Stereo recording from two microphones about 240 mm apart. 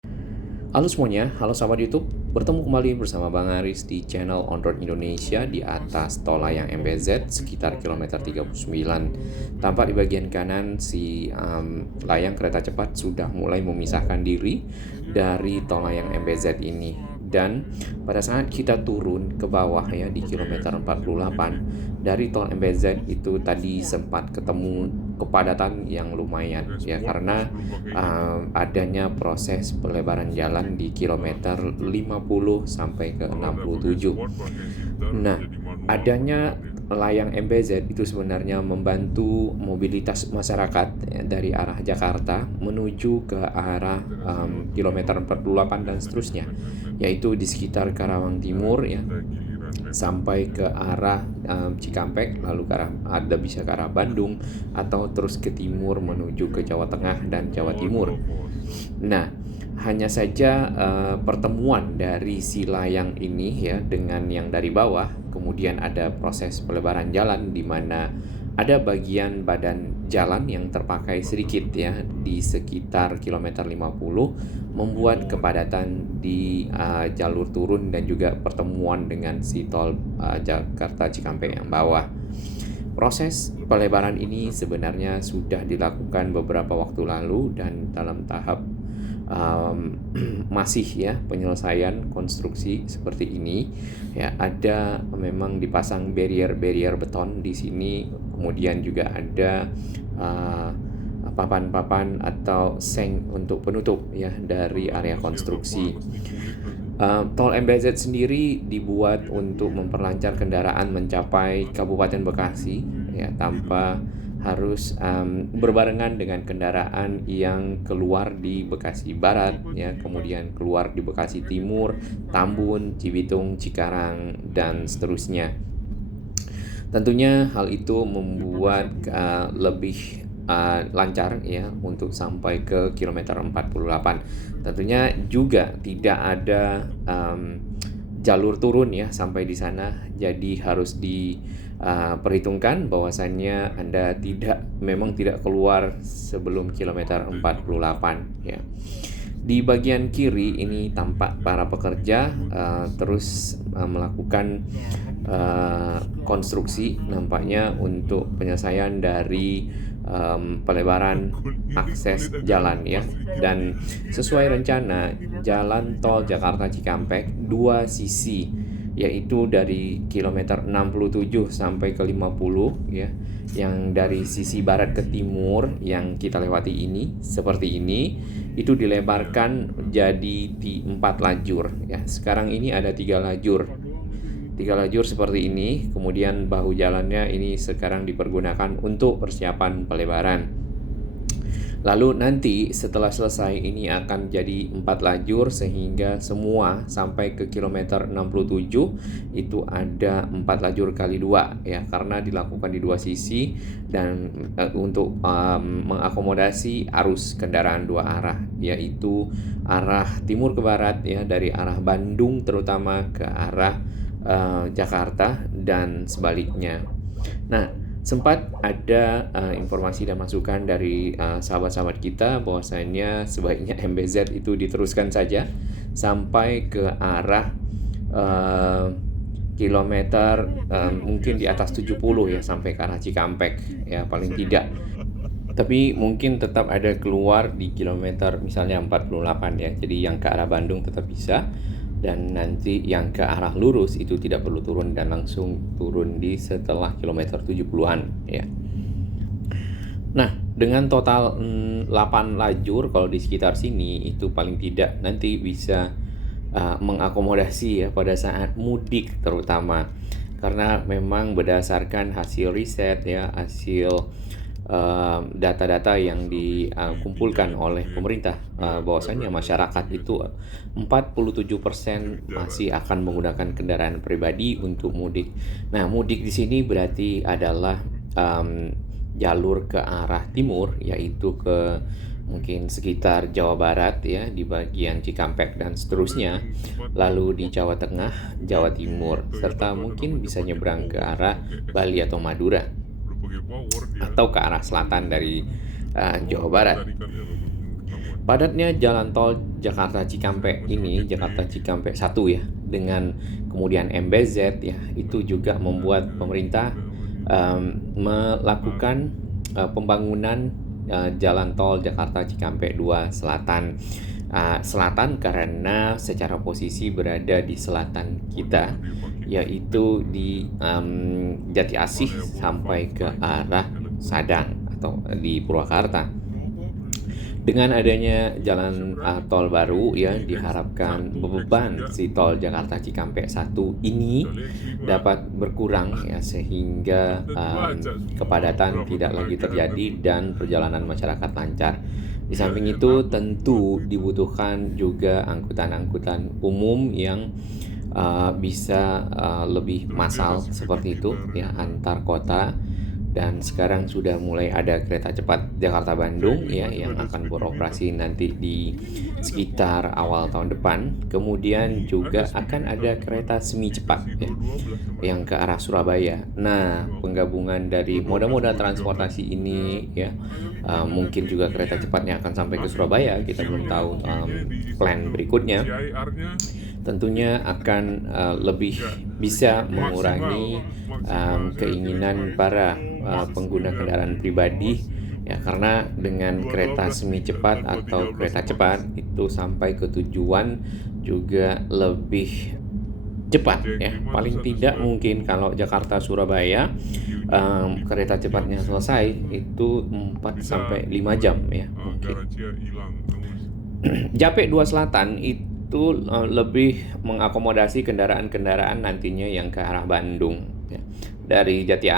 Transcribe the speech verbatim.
Halo semuanya, halo sahabat YouTube. Bertemu kembali bersama Bang Aris di channel On-Road Indonesia di atas tol layang M B Z sekitar kilometer tiga puluh sembilan. Tampak di bagian kanan si um, layang kereta cepat sudah mulai memisahkan diri dari tol layang M B Z ini. Dan pada saat kita turun ke bawah ya di kilometer empat puluh delapan dari tol M B Z itu tadi sempat ketemu kepadatan yang lumayan ya karena uh, adanya proses pelebaran jalan di kilometer lima puluh sampai ke enam puluh tujuh. Nah, adanya layang M B Z itu sebenarnya membantu mobilitas masyarakat ya, dari arah Jakarta menuju ke arah um, kilometer empat puluh delapan dan seterusnya, yaitu di sekitar Karawang Timur ya sampai ke arah um, Cikampek, lalu ke arah, ada bisa ke arah Bandung atau terus ke timur menuju ke Jawa Tengah dan Jawa Timur. Nah, hanya saja uh, pertemuan dari si layang ini ya dengan yang dari bawah, kemudian ada proses pelebaran jalan di mana ada bagian badan jalan yang terpakai sedikit ya di sekitar kilometer lima puluh, membuat kepadatan di uh, jalur turun dan juga pertemuan dengan si tol uh, Jakarta Cikampek yang bawah. Proses pelebaran ini sebenarnya sudah dilakukan beberapa waktu lalu dan dalam tahap um, masih ya penyelesaian konstruksi seperti ini ya. Ada memang dipasang barrier-barrier beton di sini, kemudian juga ada uh, papan-papan atau seng untuk penutup ya dari area konstruksi. Uh, tol M B Z sendiri dibuat untuk memperlancar kendaraan mencapai Kabupaten Bekasi ya tanpa harus um, berbarengan dengan kendaraan yang keluar di Bekasi Barat ya, kemudian keluar di Bekasi Timur, Tambun, Cibitung, Cikarang dan seterusnya. Tentunya hal itu membuat uh, lebih Uh, lancar ya untuk sampai ke kilometer empat puluh delapan. Tentunya juga tidak ada um, jalur turun ya sampai di sana, jadi harus diperhitungkan uh, bahwasannya Anda tidak memang tidak keluar sebelum kilometer empat puluh delapan ya. Di bagian kiri ini tampak para pekerja uh, terus uh, melakukan uh, konstruksi nampaknya untuk penyelesaian dari Um, pelebaran akses jalan ya, dan sesuai rencana jalan tol Jakarta Cikampek dua sisi, yaitu dari kilometer enam puluh tujuh sampai ke lima puluh ya, yang dari sisi barat ke timur yang kita lewati ini seperti ini, itu dilebarkan jadi di empat lajur ya. Sekarang ini ada tiga lajur tiga lajur seperti ini, kemudian bahu jalannya ini sekarang dipergunakan untuk persiapan pelebaran. Lalu nanti setelah selesai ini akan jadi empat lajur sehingga semua sampai ke kilometer enam puluh tujuh itu ada empat lajur kali dua ya, karena dilakukan di dua sisi dan uh, untuk um, mengakomodasi arus kendaraan dua arah, yaitu arah timur ke barat ya dari arah Bandung terutama ke arah Uh, Jakarta dan sebaliknya. Nah, sempat ada uh, informasi dan masukan dari uh, sahabat-sahabat kita bahwasanya sebaiknya M B Z itu diteruskan saja sampai ke arah uh, kilometer uh, mungkin di atas tujuh puluh ya, sampai ke arah Cikampek ya paling tidak. Tapi mungkin tetap ada keluar di kilometer misalnya empat puluh delapan ya. Jadi yang ke arah Bandung tetap bisa, dan nanti yang ke arah lurus itu tidak perlu turun dan langsung turun di setelah kilometer tujuh puluhan ya. Nah, dengan total mm, delapan lajur kalau di sekitar sini itu paling tidak nanti bisa uh, mengakomodasi ya pada saat mudik terutama. Karena memang berdasarkan hasil riset ya, hasil uh, data-data yang dikumpulkan uh, oleh pemerintah uh, bahwasanya masyarakat itu empat puluh tujuh persen masih akan menggunakan kendaraan pribadi untuk mudik. Nah, mudik di sini berarti adalah um, jalur ke arah timur, yaitu ke mungkin sekitar Jawa Barat ya, di bagian Cikampek dan seterusnya, lalu di Jawa Tengah, Jawa Timur, serta mungkin bisa nyebrang ke arah Bali atau Madura, atau ke arah selatan dari uh, Jawa Barat. Padatnya jalan tol Jakarta Cikampek ini, Jakarta Cikampek satu ya, dengan kemudian M B Z ya, itu juga membuat pemerintah Um, melakukan uh, pembangunan uh, jalan tol Jakarta Cikampek dua Selatan. Uh, selatan karena secara posisi berada di selatan kita, yaitu di um, Jati Asih sampai ke arah Sadang atau di Purwakarta. Dengan adanya jalan uh, tol baru ya, diharapkan beban si tol Jakarta Cikampek satu ini dapat berkurang ya, sehingga um, kepadatan tidak lagi terjadi dan perjalanan masyarakat lancar. Di samping itu tentu dibutuhkan juga angkutan-angkutan umum yang uh, bisa uh, lebih massal seperti itu ya, antar kota. Dan sekarang sudah mulai ada kereta cepat Jakarta-Bandung ya, yang akan beroperasi nanti di sekitar awal tahun depan. Kemudian juga akan ada kereta semi cepat ya, yang ke arah Surabaya. Nah, penggabungan dari moda-moda transportasi ini ya, uh, mungkin juga kereta cepatnya akan sampai ke Surabaya. Kita belum tahu um, plan berikutnya. Tentunya akan uh, lebih bisa mengurangi um, keinginan para uh, pengguna kendaraan pribadi ya, karena dengan kereta semi cepat atau kereta cepat itu sampai ke tujuan juga lebih cepat ya. Paling tidak mungkin kalau Jakarta Surabaya um, kereta cepatnya selesai itu empat sampai lima jam ya mungkin. Japek dua Selatan itu itu uh, lebih mengakomodasi kendaraan-kendaraan nantinya yang ke arah Bandung ya. Dari Jati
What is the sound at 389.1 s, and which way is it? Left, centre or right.
Speech, right.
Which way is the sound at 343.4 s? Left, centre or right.
Right.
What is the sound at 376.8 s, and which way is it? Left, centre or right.
Speech, right.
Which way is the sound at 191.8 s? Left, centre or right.
Right.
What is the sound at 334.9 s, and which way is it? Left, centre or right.
Speech, right.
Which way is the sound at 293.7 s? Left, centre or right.
Right.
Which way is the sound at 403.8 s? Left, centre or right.
Right.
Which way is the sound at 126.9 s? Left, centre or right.
Right.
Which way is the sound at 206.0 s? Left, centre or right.
Right.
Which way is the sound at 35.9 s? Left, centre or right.
Right.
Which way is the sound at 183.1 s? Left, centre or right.
Right.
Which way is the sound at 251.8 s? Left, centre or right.
Right.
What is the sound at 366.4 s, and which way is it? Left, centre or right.
Speech, right.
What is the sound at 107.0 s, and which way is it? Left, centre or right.
Speech, right.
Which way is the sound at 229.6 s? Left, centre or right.
Right.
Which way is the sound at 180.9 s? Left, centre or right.
Right.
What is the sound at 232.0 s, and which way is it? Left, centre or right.
Speech, right.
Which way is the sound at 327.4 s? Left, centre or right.
Right.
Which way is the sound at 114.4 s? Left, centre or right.
Right.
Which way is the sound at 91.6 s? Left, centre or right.
Right.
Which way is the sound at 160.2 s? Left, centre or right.
Right.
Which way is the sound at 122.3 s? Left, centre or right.
Right.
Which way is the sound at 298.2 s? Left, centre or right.
Right.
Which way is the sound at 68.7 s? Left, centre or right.
Right.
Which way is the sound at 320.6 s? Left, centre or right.
Right.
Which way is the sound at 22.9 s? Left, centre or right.
Right.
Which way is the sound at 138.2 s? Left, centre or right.
Right.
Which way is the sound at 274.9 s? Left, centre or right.
Right.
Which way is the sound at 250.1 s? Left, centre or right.
Right.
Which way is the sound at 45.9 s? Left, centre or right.
Right.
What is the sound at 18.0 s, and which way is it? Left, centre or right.
Speech, right.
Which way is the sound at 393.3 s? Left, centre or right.
Right.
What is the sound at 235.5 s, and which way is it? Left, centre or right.
Speech, right.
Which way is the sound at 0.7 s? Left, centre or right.
Right.